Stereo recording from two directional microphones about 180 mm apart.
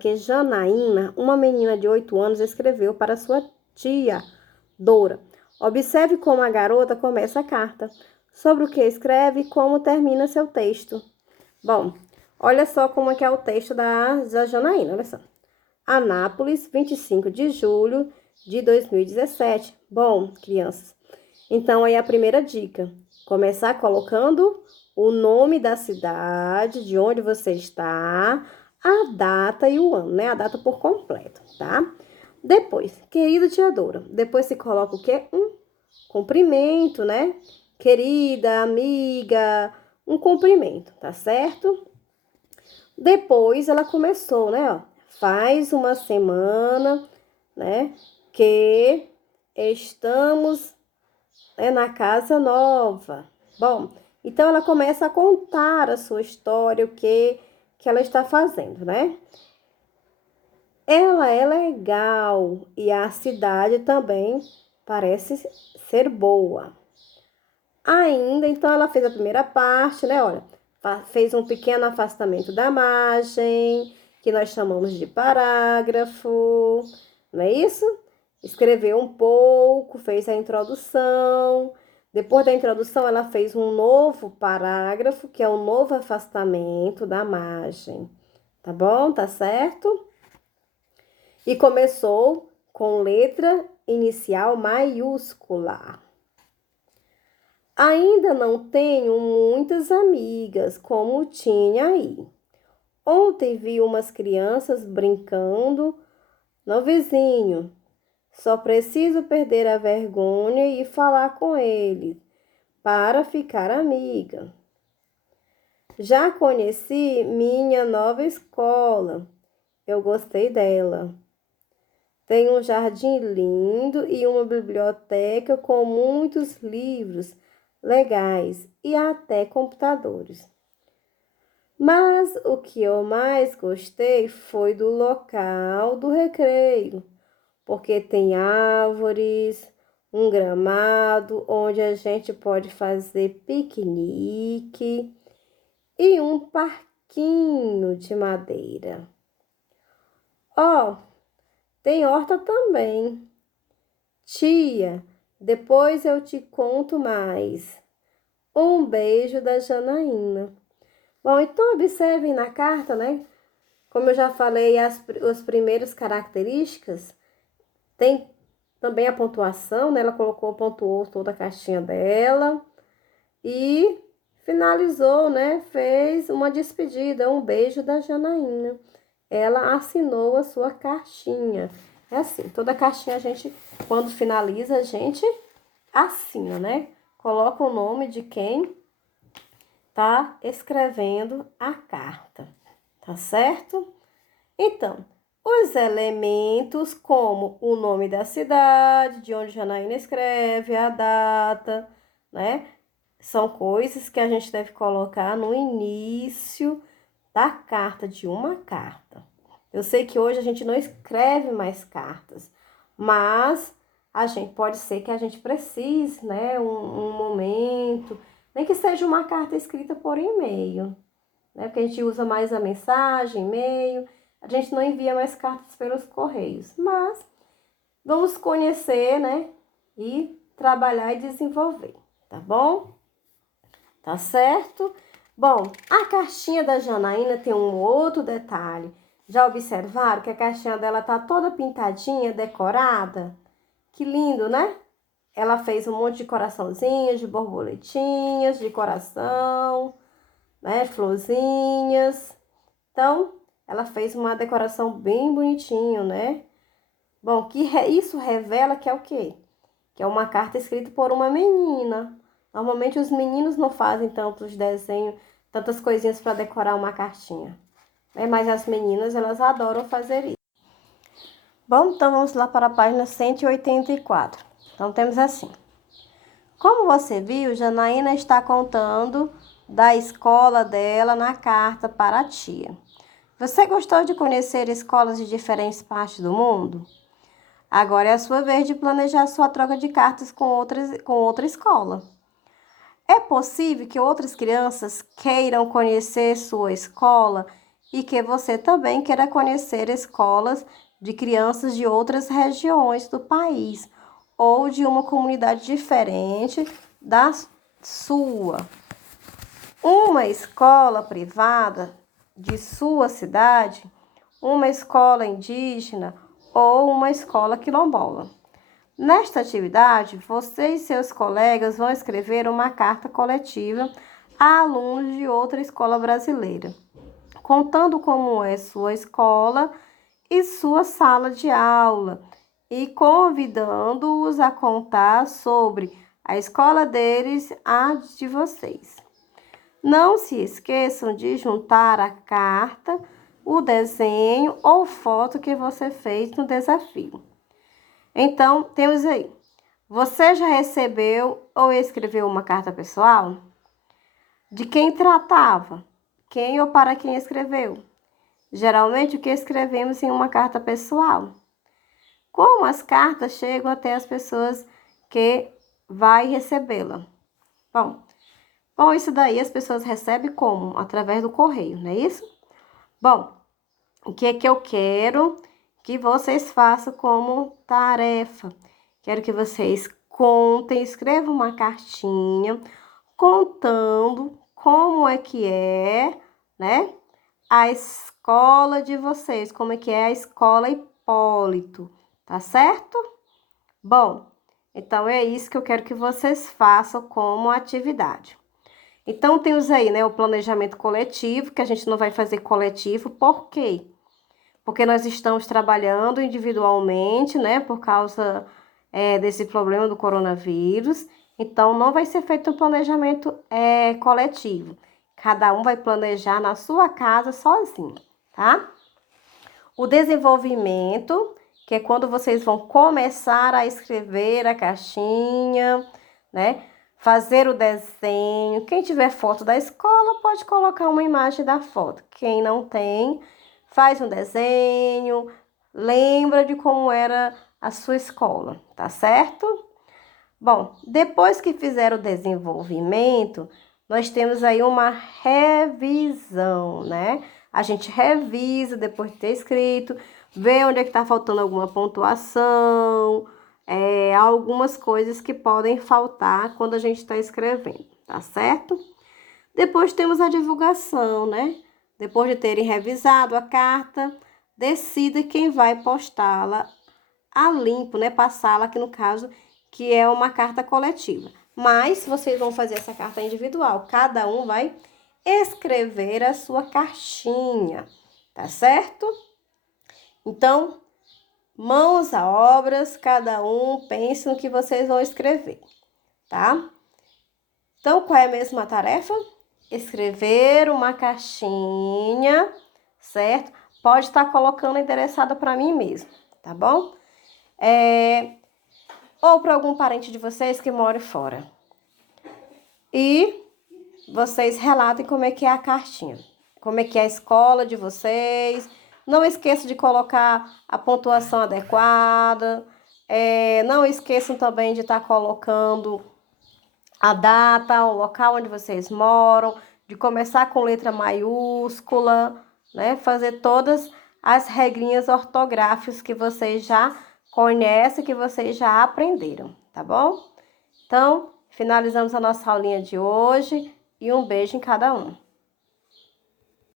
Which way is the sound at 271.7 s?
25° left (ahead or behind).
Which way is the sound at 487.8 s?
25° left (ahead or behind).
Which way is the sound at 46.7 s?
20° left (ahead or behind).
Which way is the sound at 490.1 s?
30° left (ahead or behind).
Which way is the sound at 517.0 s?
25° left (ahead or behind).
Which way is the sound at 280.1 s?
20° left (ahead or behind).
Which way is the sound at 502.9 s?
25° left (ahead or behind).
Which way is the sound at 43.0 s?
15° left (ahead or behind).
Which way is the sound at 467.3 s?
30° left (ahead or behind).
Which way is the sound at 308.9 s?
45° left (ahead or behind).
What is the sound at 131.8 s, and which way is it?
Speech, 25° left (ahead or behind).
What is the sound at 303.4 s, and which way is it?
Speech, 15° left (ahead or behind).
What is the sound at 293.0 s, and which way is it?
A woman's voice, 20° left (ahead or behind).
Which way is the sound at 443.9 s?
20° left (ahead or behind).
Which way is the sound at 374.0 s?
25° left (ahead or behind).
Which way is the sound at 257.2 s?
25° left (ahead or behind).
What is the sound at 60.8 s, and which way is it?
Speech, 20° left (ahead or behind).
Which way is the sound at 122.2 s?
25° left (ahead or behind).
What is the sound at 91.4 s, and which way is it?
Speech, 20° left (ahead or behind).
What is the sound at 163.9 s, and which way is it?
Speech, 25° left (ahead or behind).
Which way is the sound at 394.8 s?
25° left (ahead or behind).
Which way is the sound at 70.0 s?
20° left (ahead or behind).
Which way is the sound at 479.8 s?
30° left (ahead or behind).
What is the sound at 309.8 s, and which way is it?
Speech, 15° left (ahead or behind).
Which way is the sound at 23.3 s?
15° left (ahead or behind).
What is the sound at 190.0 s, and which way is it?
A woman's voice, 25° left (ahead or behind).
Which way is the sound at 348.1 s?
20° left (ahead or behind).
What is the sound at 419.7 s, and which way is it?
A woman's voice, 20° left (ahead or behind).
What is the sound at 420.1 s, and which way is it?
A woman's voice, 20° left (ahead or behind).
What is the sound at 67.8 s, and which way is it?
Speech, 20° left (ahead or behind).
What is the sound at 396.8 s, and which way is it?
A woman's voice, 20° left (ahead or behind).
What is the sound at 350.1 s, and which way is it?
Speech, 15° left (ahead or behind).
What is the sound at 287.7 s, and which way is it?
A woman's voice, 20° left (ahead or behind).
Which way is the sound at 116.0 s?
25° left (ahead or behind).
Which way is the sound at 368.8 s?
25° left (ahead or behind).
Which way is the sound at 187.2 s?
25° left (ahead or behind).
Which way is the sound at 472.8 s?
35° left (ahead or behind).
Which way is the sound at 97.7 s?
25° left (ahead or behind).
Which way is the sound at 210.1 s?
25° left (ahead or behind).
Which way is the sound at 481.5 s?
25° left (ahead or behind).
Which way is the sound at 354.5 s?
15° left (ahead or behind).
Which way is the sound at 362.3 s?
15° left (ahead or behind).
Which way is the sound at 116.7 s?
25° left (ahead or behind).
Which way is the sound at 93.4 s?
25° left (ahead or behind).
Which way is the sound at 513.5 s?
25° left (ahead or behind).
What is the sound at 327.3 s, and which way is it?
Speech, 15° left (ahead or behind).